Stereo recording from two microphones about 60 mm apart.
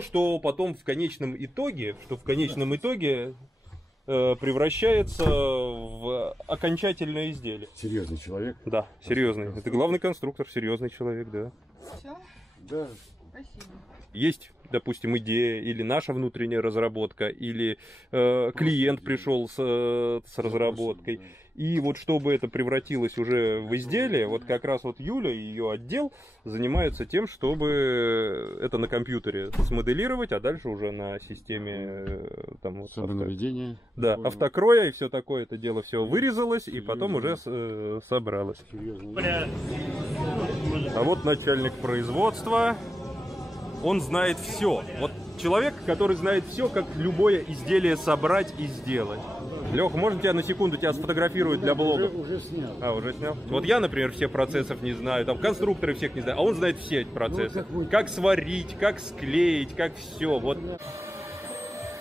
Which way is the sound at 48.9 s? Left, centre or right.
Right.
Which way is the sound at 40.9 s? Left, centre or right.
Right.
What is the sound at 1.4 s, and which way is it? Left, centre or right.
Speech, right.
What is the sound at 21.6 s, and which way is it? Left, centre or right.
Speech, right.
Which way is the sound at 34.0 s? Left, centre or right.
Right.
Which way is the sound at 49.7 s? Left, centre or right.
Right.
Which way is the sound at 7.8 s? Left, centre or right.
Left.